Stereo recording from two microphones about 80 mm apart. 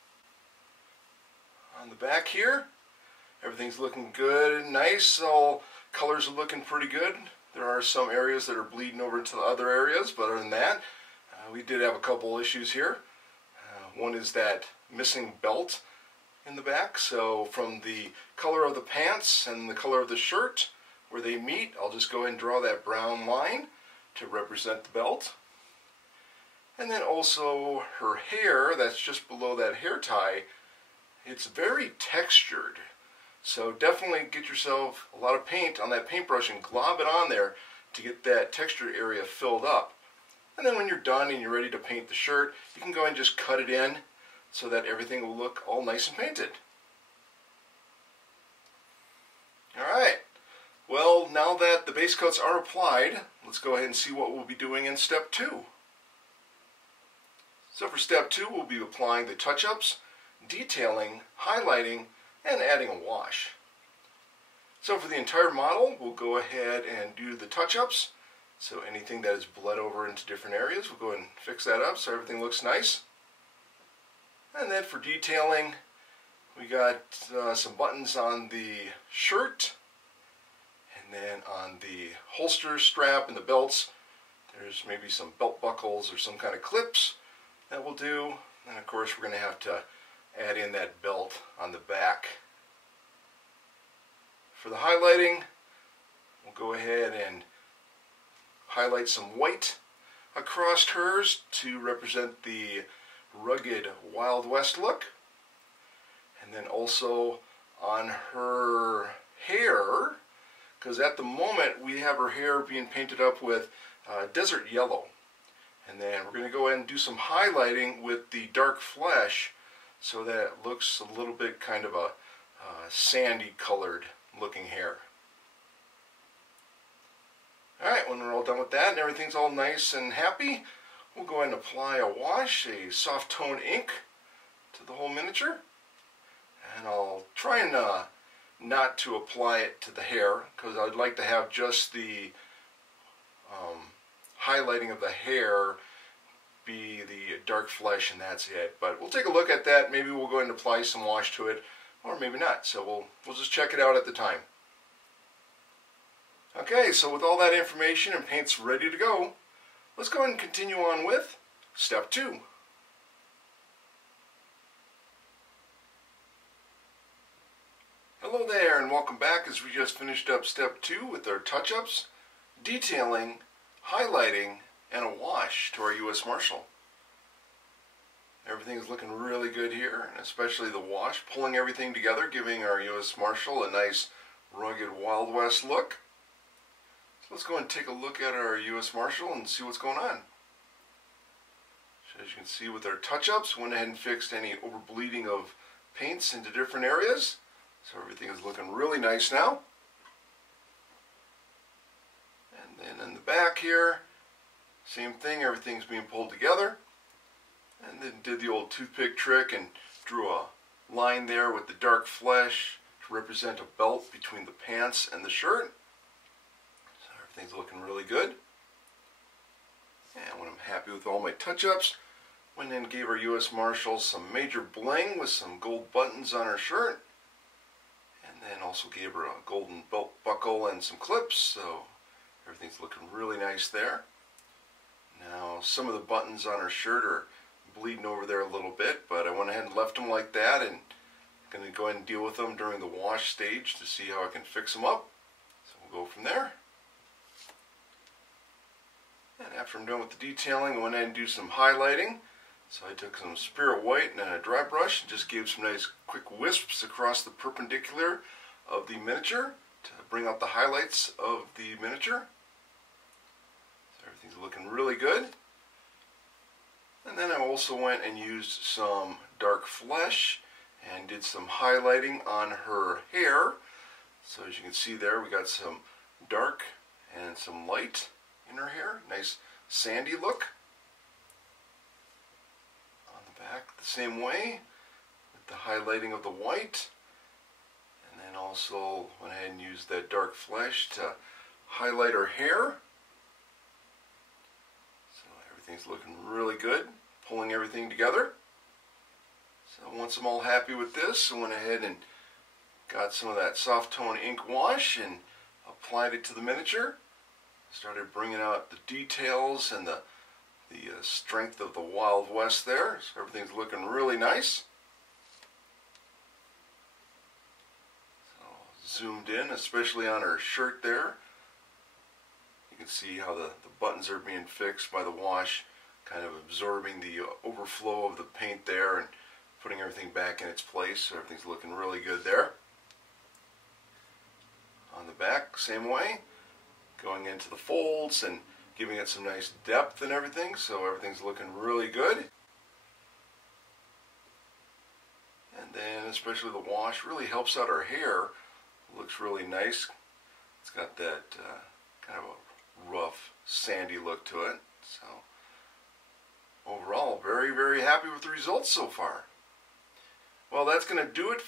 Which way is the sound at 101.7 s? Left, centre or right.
Centre.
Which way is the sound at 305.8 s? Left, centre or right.
Centre.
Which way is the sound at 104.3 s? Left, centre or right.
Centre.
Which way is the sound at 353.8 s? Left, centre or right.
Centre.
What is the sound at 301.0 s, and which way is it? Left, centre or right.
Speech, centre.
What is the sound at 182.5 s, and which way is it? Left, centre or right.
Speech, centre.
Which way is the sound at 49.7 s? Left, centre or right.
Centre.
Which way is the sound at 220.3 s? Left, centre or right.
Centre.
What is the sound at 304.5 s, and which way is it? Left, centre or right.
Speech, centre.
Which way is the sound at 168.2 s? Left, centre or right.
Centre.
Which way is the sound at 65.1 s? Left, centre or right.
Centre.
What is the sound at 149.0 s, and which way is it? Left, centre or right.
Speech, centre.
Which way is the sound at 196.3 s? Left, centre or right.
Centre.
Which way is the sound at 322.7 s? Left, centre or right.
Left.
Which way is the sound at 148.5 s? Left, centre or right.
Centre.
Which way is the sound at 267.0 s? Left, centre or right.
Centre.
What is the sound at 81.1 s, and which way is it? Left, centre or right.
Speech, centre.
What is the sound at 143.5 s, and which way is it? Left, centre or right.
Speech, centre.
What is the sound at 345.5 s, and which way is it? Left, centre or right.
Speech, centre.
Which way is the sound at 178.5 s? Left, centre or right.
Centre.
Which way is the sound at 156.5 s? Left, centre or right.
Centre.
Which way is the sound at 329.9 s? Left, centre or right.
Centre.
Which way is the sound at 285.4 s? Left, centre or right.
Centre.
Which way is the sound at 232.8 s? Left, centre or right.
Centre.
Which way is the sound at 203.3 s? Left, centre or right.
Centre.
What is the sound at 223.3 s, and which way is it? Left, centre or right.
Speech, centre.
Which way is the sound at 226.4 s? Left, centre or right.
Centre.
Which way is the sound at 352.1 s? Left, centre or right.
Centre.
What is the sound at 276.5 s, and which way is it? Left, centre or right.
Speech, centre.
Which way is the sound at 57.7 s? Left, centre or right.
Centre.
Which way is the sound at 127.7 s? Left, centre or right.
Centre.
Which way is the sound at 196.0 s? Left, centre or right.
Centre.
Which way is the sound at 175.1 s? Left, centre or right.
Centre.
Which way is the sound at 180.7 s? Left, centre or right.
Centre.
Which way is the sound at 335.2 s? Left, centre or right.
Centre.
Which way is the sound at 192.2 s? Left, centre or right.
Centre.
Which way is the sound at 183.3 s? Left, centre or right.
Centre.